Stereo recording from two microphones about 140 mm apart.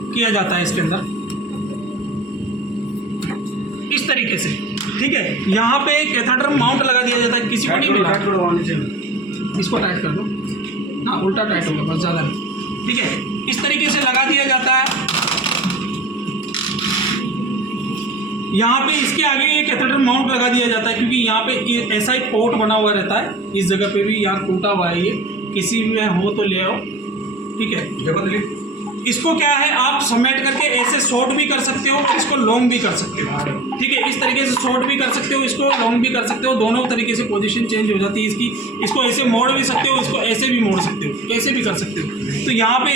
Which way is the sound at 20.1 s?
50° left (ahead or behind).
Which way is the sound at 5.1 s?
60° left (ahead or behind).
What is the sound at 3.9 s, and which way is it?
Music, 90° left.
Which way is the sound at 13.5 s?
90° left.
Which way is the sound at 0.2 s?
60° left (ahead or behind).